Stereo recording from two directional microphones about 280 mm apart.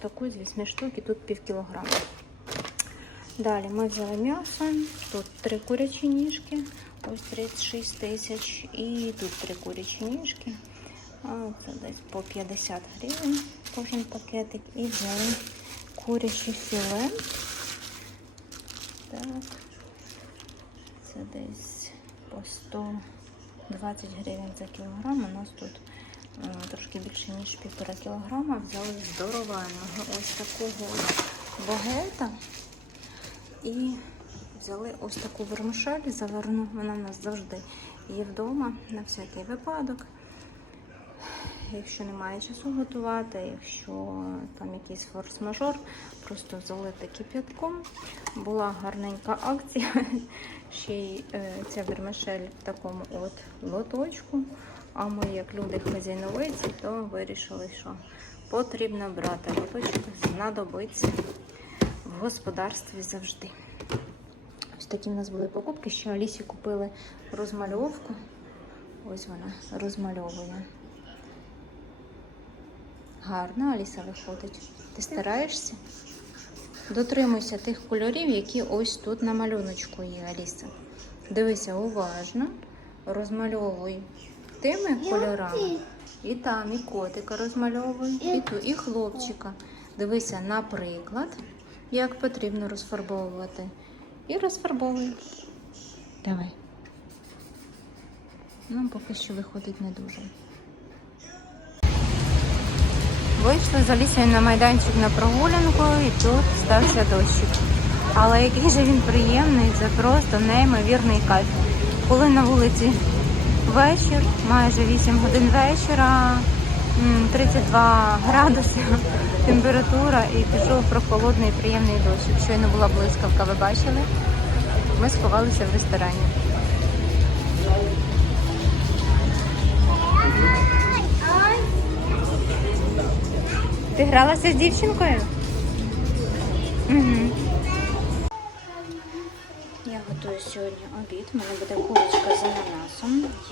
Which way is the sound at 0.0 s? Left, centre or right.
Centre.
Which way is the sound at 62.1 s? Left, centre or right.
Centre.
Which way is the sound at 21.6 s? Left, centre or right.
Centre.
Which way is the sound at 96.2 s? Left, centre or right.
Centre.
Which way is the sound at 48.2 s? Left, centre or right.
Centre.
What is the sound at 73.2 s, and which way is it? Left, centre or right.
A woman's voice, centre.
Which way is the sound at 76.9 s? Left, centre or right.
Centre.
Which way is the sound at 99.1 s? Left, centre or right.
Centre.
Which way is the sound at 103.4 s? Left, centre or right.
Centre.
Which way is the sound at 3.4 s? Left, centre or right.
Centre.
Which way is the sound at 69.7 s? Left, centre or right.
Centre.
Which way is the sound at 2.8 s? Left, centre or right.
Centre.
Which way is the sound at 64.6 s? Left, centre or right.
Centre.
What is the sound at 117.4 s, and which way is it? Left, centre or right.
Speech, centre.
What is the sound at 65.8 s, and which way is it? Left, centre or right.
A woman's voice, centre.